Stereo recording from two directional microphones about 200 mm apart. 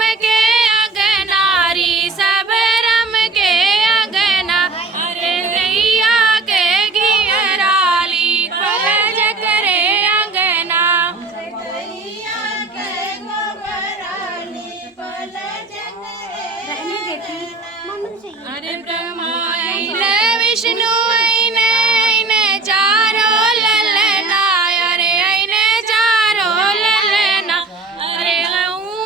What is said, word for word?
के अंगनारी सब रम के अंगना अरे रैया के घियराली पलज करे अंगना रैया के गोबराली पलज करे अरे ब्रह्मा आईने विष्णु आईने आईने चारों ललना अरे आईने चारों ललना अरे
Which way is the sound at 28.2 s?
Centre (ahead or behind).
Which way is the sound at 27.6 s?
30° right (ahead or behind).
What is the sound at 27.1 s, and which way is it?
Music, centre (ahead or behind).